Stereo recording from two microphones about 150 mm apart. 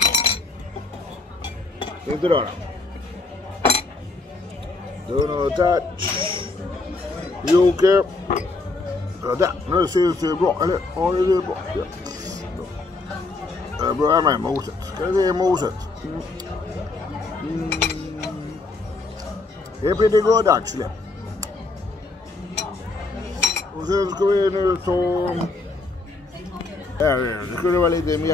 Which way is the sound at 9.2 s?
20° right (ahead or behind).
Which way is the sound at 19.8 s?
30° right (ahead or behind).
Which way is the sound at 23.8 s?
25° right (ahead or behind).